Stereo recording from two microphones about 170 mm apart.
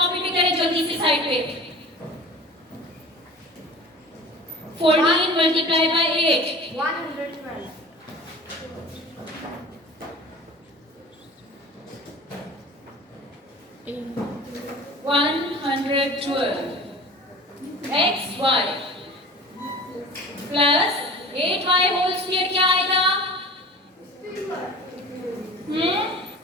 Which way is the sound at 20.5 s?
35° right (ahead or behind).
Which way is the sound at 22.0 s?
35° right (ahead or behind).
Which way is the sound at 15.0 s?
30° right (ahead or behind).